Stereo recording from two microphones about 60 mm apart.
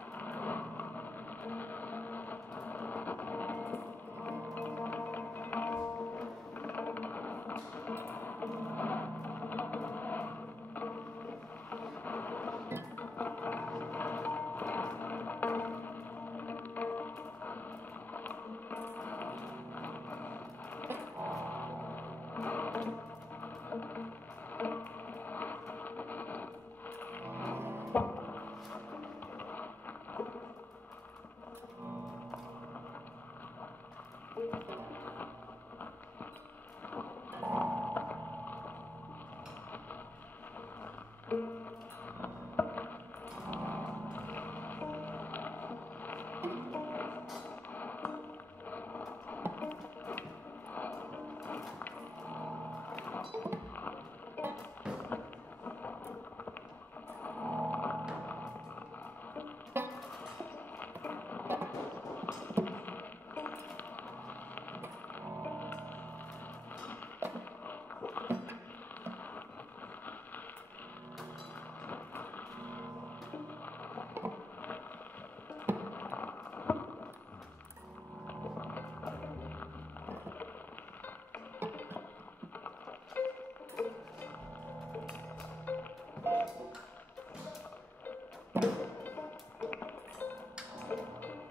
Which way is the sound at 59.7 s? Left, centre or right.
Right.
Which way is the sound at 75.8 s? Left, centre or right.
Left.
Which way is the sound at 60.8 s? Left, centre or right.
Left.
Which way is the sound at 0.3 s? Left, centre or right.
Left.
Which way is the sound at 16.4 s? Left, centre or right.
Left.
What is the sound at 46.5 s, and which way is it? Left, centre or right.
Music, left.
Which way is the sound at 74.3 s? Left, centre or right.
Left.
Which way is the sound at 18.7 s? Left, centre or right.
Left.